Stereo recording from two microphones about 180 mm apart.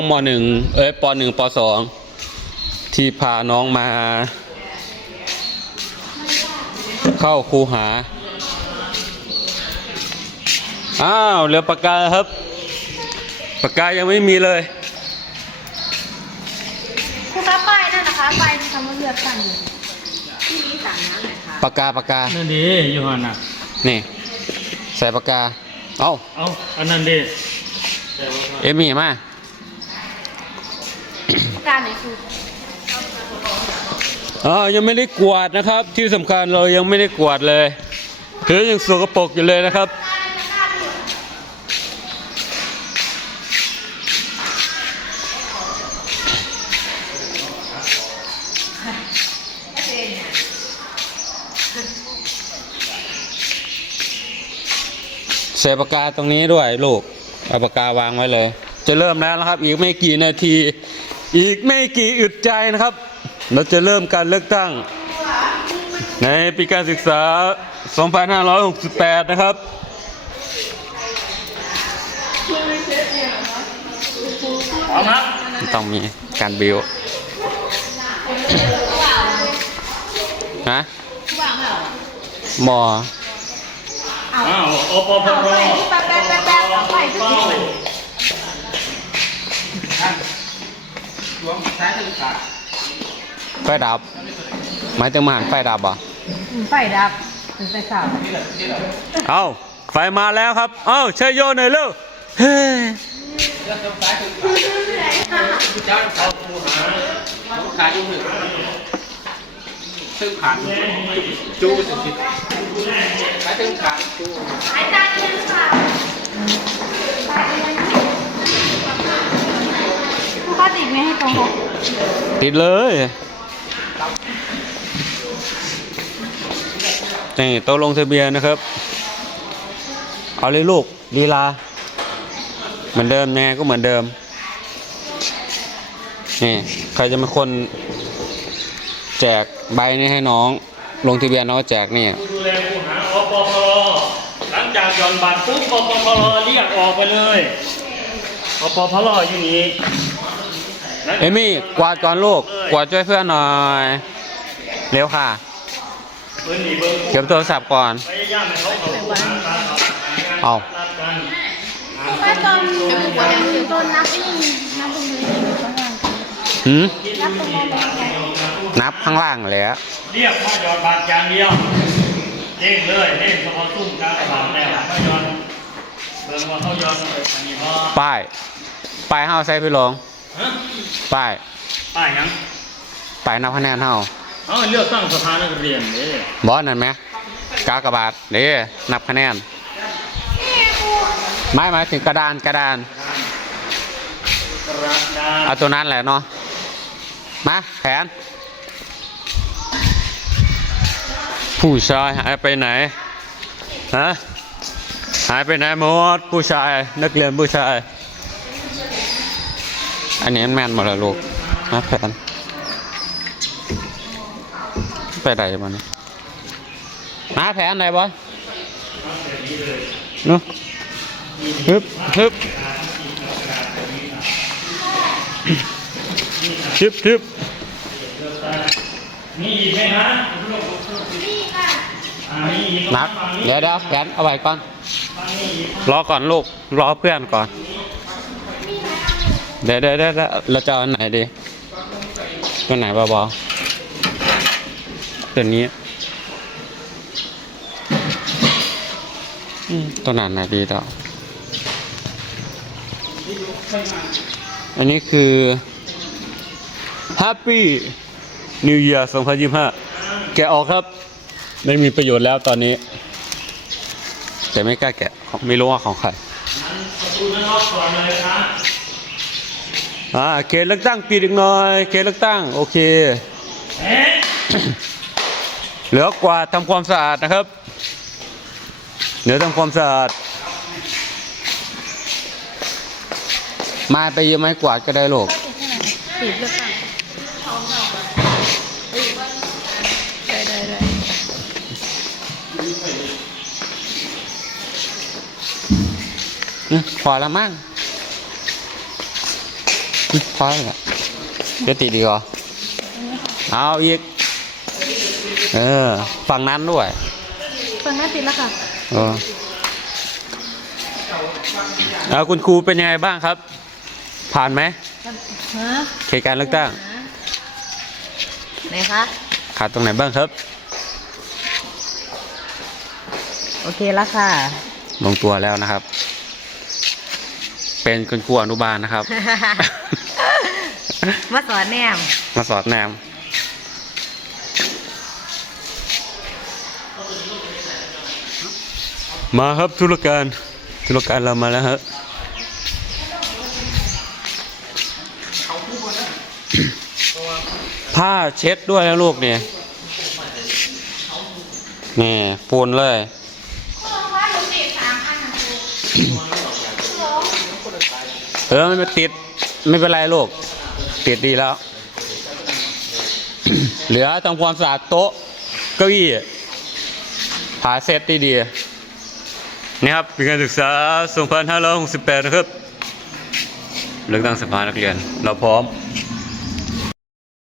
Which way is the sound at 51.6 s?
70° left (ahead or behind).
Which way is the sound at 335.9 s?
60° left (ahead or behind).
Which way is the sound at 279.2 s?
15° right (ahead or behind).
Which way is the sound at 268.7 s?
70° left (ahead or behind).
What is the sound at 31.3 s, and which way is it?
Music, 15° right (ahead or behind).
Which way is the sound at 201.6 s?
10° right (ahead or behind).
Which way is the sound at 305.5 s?
20° right (ahead or behind).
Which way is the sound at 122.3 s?
10° right (ahead or behind).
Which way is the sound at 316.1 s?
15° right (ahead or behind).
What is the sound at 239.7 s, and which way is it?
Speech, 10° right (ahead or behind).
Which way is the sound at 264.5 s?
25° right (ahead or behind).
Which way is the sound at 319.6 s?
15° right (ahead or behind).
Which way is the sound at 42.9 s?
65° left (ahead or behind).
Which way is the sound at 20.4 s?
65° left (ahead or behind).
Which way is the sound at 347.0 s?
65° left (ahead or behind).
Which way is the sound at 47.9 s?
65° left (ahead or behind).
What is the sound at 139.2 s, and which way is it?
Speech, 15° right (ahead or behind).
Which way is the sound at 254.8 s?
20° right (ahead or behind).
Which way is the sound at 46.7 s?
65° left (ahead or behind).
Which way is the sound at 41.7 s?
65° left (ahead or behind).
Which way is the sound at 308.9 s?
20° right (ahead or behind).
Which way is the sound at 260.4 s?
20° right (ahead or behind).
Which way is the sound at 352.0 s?
15° right (ahead or behind).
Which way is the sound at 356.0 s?
20° right (ahead or behind).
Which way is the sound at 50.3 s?
70° left (ahead or behind).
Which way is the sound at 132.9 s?
20° right (ahead or behind).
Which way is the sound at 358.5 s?
15° right (ahead or behind).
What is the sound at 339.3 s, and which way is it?
Speech, 5° right (ahead or behind).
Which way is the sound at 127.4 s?
5° right (ahead or behind).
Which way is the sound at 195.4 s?
10° right (ahead or behind).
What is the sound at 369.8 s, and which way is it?
Speech, 5° left (ahead or behind).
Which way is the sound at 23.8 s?
5° right (ahead or behind).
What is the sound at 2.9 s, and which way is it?
Speech, 20° right (ahead or behind).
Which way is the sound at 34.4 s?
15° right (ahead or behind).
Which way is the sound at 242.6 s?
35° right (ahead or behind).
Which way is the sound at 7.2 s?
25° right (ahead or behind).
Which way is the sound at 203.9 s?
15° right (ahead or behind).